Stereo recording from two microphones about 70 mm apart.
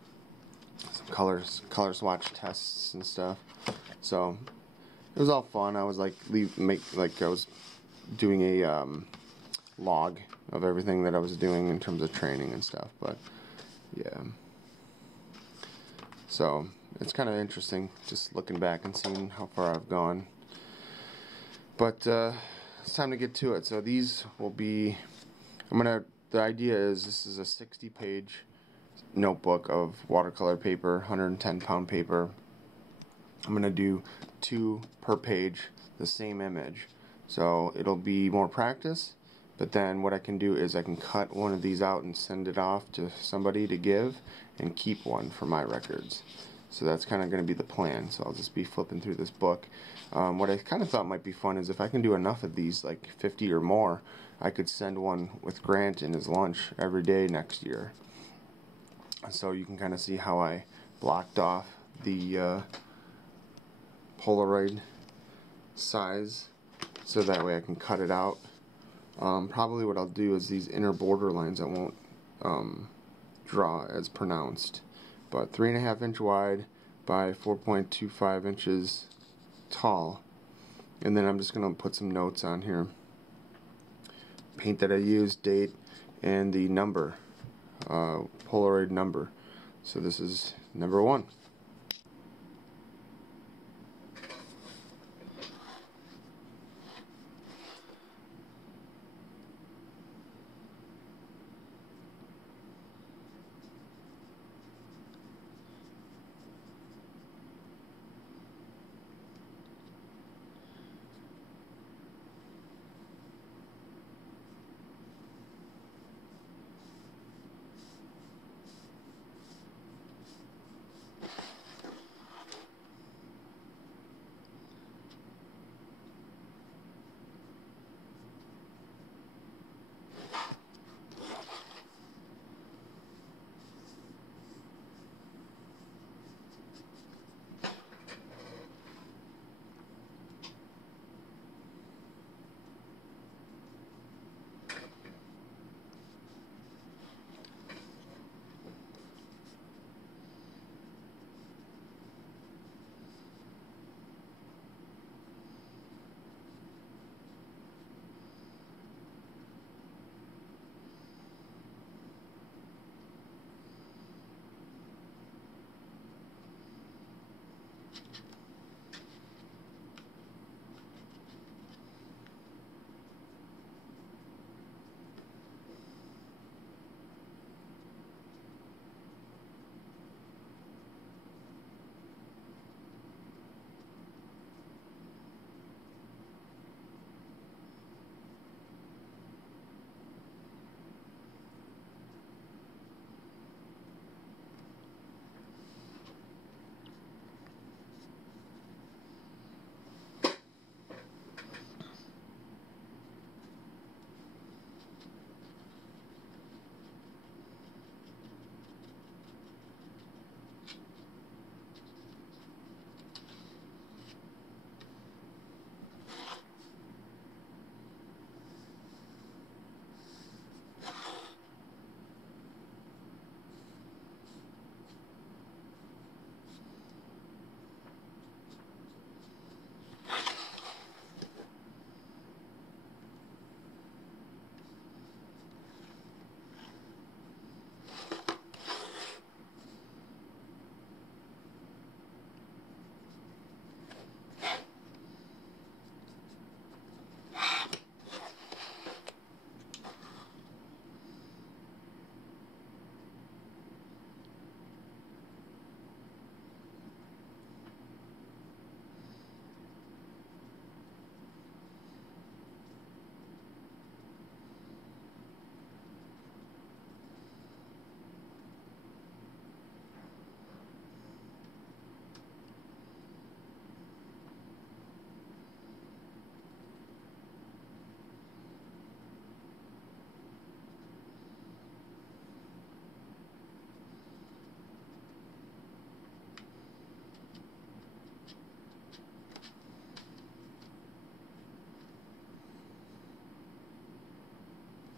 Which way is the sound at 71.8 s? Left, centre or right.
Right.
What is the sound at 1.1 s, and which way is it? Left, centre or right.
Speech, right.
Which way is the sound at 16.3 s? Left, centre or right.
Right.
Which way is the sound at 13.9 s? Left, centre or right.
Right.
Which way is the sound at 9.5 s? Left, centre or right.
Right.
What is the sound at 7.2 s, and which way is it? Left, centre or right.
Speech, right.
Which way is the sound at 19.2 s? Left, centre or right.
Right.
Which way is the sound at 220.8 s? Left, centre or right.
Centre.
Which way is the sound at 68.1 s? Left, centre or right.
Right.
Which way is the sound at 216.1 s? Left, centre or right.
Centre.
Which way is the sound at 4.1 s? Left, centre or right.
Right.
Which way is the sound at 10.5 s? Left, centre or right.
Right.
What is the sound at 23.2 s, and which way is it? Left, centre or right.
Speech, right.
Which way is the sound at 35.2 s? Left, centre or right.
Right.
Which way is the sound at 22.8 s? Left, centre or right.
Right.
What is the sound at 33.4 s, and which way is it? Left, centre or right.
Speech, right.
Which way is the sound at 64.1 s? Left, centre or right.
Right.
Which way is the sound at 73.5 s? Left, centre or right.
Right.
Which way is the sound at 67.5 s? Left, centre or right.
Right.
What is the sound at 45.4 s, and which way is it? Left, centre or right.
Speech, right.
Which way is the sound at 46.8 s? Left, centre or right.
Right.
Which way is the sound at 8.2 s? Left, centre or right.
Right.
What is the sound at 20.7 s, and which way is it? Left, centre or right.
Vehicle, right.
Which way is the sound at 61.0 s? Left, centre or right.
Right.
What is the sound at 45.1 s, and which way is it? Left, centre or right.
Speech, right.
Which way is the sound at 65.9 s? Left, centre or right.
Right.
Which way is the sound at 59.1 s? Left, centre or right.
Right.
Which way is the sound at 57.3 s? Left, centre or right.
Right.